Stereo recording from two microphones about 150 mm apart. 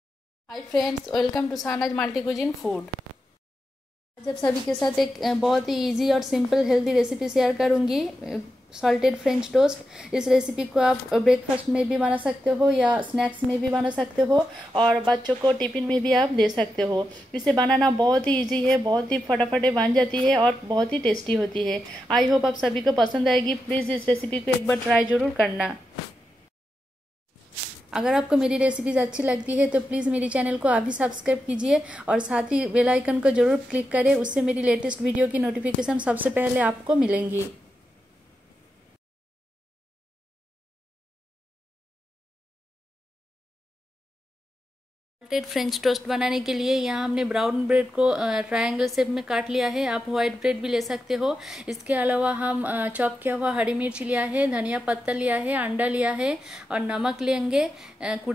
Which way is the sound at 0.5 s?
Centre (ahead or behind).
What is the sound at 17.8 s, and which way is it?
Speech, 25° right (ahead or behind).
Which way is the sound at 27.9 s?
5° right (ahead or behind).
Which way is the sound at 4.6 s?
Centre (ahead or behind).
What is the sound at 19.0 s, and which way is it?
Speech, 5° left (ahead or behind).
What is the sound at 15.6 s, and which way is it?
A woman's voice, 5° left (ahead or behind).